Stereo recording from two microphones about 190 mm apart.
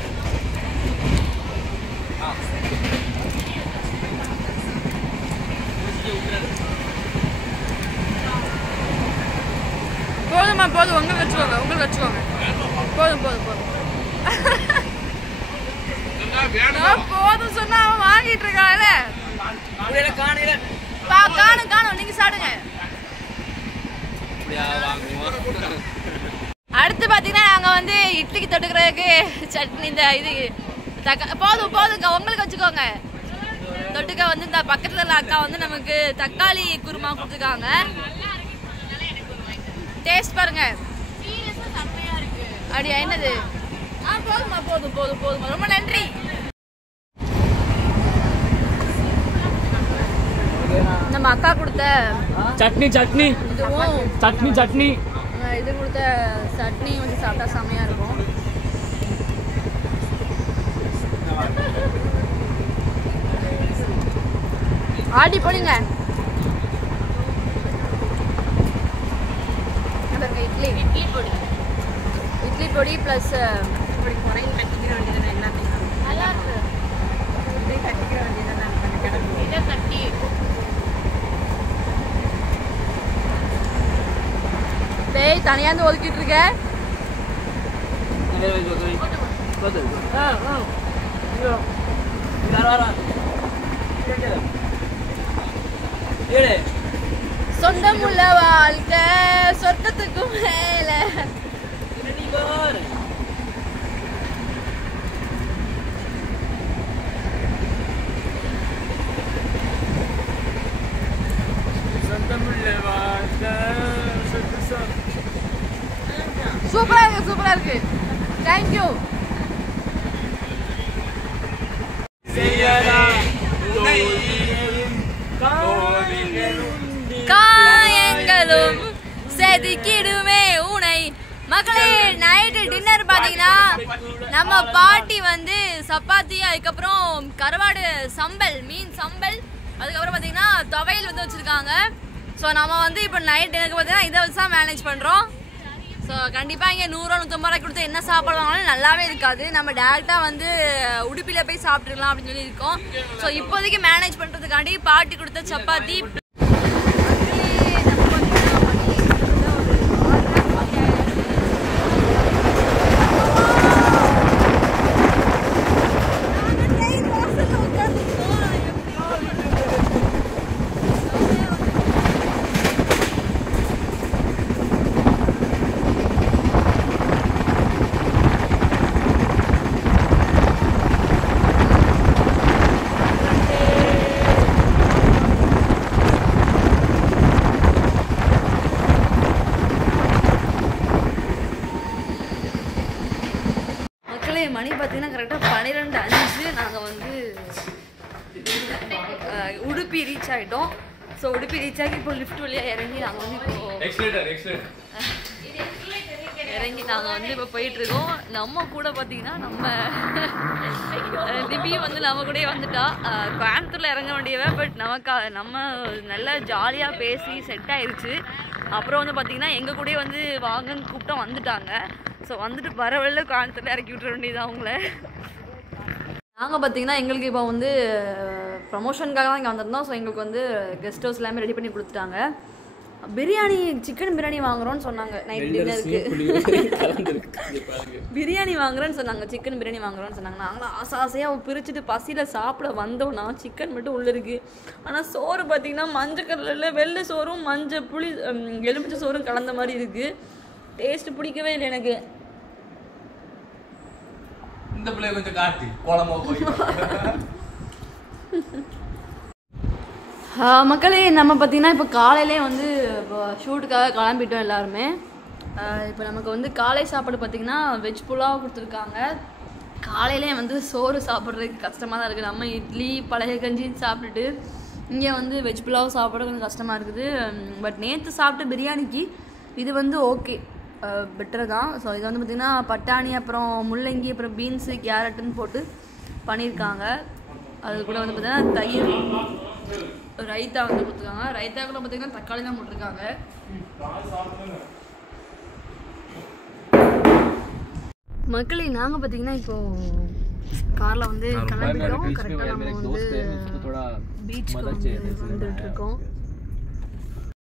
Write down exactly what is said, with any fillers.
போதுமா போதும் உங்களுக்கு வச்சுக்கோங்க உங்களுக்கு வச்சுக்கோங்க போதும் போதும் போதும் போதும் சொன்னா அவன் வாங்கிட்டு இருக்கான்ல காணும் காணும் நீங்க சாப்பிடுங்க அடுத்து பாத்தீங்கன்னா நாங்க வந்து இட்லிக்கு தொட்டுக்கிறதுக்கு சட்னி இந்த இது போதும் போதுங்க உங்களுக்கு வச்சுக்கோங்க தொட்டுக்க வந்து இந்த பக்கத்துல உள்ள அக்கா வந்து நமக்கு தக்காளி குருமா கொடுத்துருக்காங்க டேஸ்ட் பாருங்க அப்படியா என்னது ஆ போதுமா போதும் போதும் போதுமா ரொம்ப நன்றி நம்ம அக்கா கொடுத்த சட்னி சட்னி சட்னி சட்னி இது கொடுத்த சட்னி வந்து சாப்பிட்டா செமையா இருக்கும் ஆடி போடுங்க இட்லி இட்லி பொடி இட்லி பொடி பிளஸ் இப்படி குறையும் கட்டிக்கிற வேண்டியது எல்லாத்தையும் நல்லா இருக்கு இப்படி கட்டிக்கிற வேண்டியது தான் இதை கட்டி டேய் தனியாந்து ஒதுக்கிட்டு இருக்க சொந்தம் உள்ள வாழ்க்கை சொர்க்கத்துக்கு மேல சூப்பரா இருக்கு சூப்பரா இருக்கு தேங்க்யூ காயங்களும் செதுக்கிடுமே உனை மக்களே நைட்டு டின்னர் பாத்தீங்கன்னா நம்ம பாட்டி வந்து சப்பாத்தி அதுக்கப்புறம் கருவாடு சம்பல் மீன் சம்பல் அதுக்கப்புறம் பாத்தீங்கன்னா துவையல் வந்து வச்சிருக்காங்க ஸோ நம்ம வந்து இப்போ நைட் டின்னருக்கு பார்த்தீங்கன்னா இதை வச்சு தான் மேனேஜ் பண்ணுறோம் ஸோ கண்டிப்பாக இங்கே நூறுரூவா நூற்றம்பது ரூபாய் கொடுத்து என்ன சாப்பிடுவாங்கனாலும் நல்லாவே இருக்காது நம்ம டேரெக்டாக வந்து உடுப்பியில் போய் சாப்பிட்டுக்கலாம் அப்படின்னு சொல்லி இருக்கோம் ஸோ இப்போதைக்கு மேனேஜ் பண்ணுறதுக்காண்டி பாட்டி கொடுத்த சப்பாத்தி மணி பார்த்தீங்கன்னா கரெக்டாக பன்னிரெண்டு அஞ்சு நாங்கள் வந்து உடுப்பி ரீச் ஆகிட்டோம். ஸோ உடுப்பி ரீச் ஆகி இப்போ லிஃப்ட் வழியாக இறங்கி நாங்கள் வந்து இப்போ இறங்கி நாங்கள் வந்து இப்போ போயிட்டுருக்கோம். நம்ம கூட பார்த்தீங்கன்னா நம்ம திபி வந்து நம்ம கூட வந்துட்டா. கோயம்புத்தூரில் இறங்க வேண்டியவ, பட் நமக்கா நம்ம நல்லா ஜாலியாக பேசி செட் ஆயிடுச்சு. அப்புறம் வந்து பார்த்தீங்கன்னா எங்கள் கூட வந்து வாங்கன்னு கூப்பிட்டா வந்துட்டாங்க. ஸோ வந்துட்டு வர வழியில கோயம்புத்தூரில் இறக்கி விட்டுற வேண்டியது அவங்கள. நாங்கள் பார்த்தீங்கன்னா எங்களுக்கு இப்போ வந்து ப்ரமோஷனுக்காக தான் இங்கே வந்திருந்தோம். ஸோ எங்களுக்கு வந்து கெஸ்ட் ஹவுஸ் எல்லாமே ரெடி பண்ணி கொடுத்துட்டாங்க. பிரியாணி சிக்கன் பிரியாணி வாங்குறோன்னு சொன்னாங்க. நைட் டின்னருக்கு பிரியாணி வாங்குறேன்னு சொன்னாங்க, சிக்கன் பிரியாணி வாங்குறோன்னு சொன்னாங்க. நாங்களும் ஆசை ஆசையாக பிரிச்சுட்டு பசியில் சாப்பிட வந்தோம்னா சிக்கன் மட்டும் உள்ளே இருக்குது. ஆனால் சோறு பார்த்தீங்கன்னா மஞ்சள் கலரில் வெள்ளை சோறும் மஞ்சள் புளி எலுமிச்சை சோறும் கலந்த மாதிரி இருக்குது. டேஸ்ட் பிடிக்கவே இல்லை எனக்கு. இந்த பிள்ளை கொஞ்சம் காட்டி கோலமா போய் மக்களே, நம்ம பார்த்தீங்கன்னா இப்போ காலையிலே வந்து இப்போ ஷூட்டுக்காக கிளம்பிட்டோம் எல்லாருமே. இப்போ நமக்கு வந்து காலை சாப்பாடு பார்த்தீங்கன்னா வெஜ் புலாவ் கொடுத்துருக்காங்க. காலையிலே வந்து சோறு சாப்பிட்றதுக்கு கஷ்டமாக தான் இருக்குது. நம்ம இட்லி பழைய கஞ்சின்னு சாப்பிட்டுட்டு இங்கே வந்து வெஜ் புலாவ் சாப்பிட கொஞ்சம் கஷ்டமாக இருக்குது. பட் நேற்று சாப்பிட்ட பிரியாணிக்கு இது வந்து ஓகே, பெட்டர் தான். ஸோ இது வந்து பார்த்திங்கன்னா பட்டாணி அப்புறம் முள்ளங்கி அப்புறம் பீன்ஸு கேரட்டுன்னு போட்டு பண்ணியிருக்காங்க. அது கூட வந்து பார்த்திங்கன்னா தயிர் ரைத்தா வந்து கொடுத்துருக்காங்க. ரைத்தா கூட பார்த்திங்கன்னா தக்காளி தான் போட்டிருக்காங்க. மக்களே, நாங்கள் பார்த்திங்கன்னா இப்போது காரில் வந்து கிளம்பிட்டோம். கரெக்டாக நம்ம வந்து பீச்சுக்கு வந்து வந்துட்டுருக்கோம்.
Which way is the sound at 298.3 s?
10° left (ahead or behind).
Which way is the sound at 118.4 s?
5° right (ahead or behind).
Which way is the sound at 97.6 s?
Centre (ahead or behind).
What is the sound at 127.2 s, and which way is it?
Female singing, centre (ahead or behind).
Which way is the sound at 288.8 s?
Centre (ahead or behind).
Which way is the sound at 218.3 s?
15° left (ahead or behind).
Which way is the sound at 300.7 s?
10° left (ahead or behind).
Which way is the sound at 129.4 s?
Centre (ahead or behind).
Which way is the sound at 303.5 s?
Centre (ahead or behind).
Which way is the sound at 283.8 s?
15° right (ahead or behind).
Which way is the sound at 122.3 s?
Centre (ahead or behind).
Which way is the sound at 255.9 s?
10° right (ahead or behind).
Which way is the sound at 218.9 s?
5° right (ahead or behind).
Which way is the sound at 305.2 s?
Centre (ahead or behind).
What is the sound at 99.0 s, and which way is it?
Female singing, centre (ahead or behind).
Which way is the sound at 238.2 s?
5° right (ahead or behind).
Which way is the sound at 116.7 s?
Centre (ahead or behind).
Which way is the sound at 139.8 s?
Centre (ahead or behind).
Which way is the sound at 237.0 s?
Centre (ahead or behind).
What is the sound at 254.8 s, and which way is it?
A woman's voice, centre (ahead or behind).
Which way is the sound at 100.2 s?
25° right (ahead or behind).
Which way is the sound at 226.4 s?
Centre (ahead or behind).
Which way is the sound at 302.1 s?
10° left (ahead or behind).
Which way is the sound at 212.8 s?
Centre (ahead or behind).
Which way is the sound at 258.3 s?
5° right (ahead or behind).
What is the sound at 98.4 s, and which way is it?
Female singing, 20° right (ahead or behind).